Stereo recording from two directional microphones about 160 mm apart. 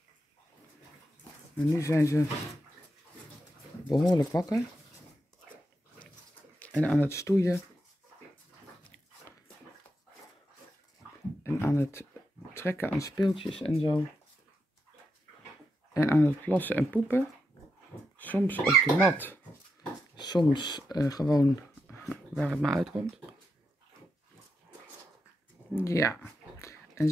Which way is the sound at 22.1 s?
5° left (ahead or behind).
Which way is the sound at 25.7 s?
20° left (ahead or behind).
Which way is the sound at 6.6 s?
10° left (ahead or behind).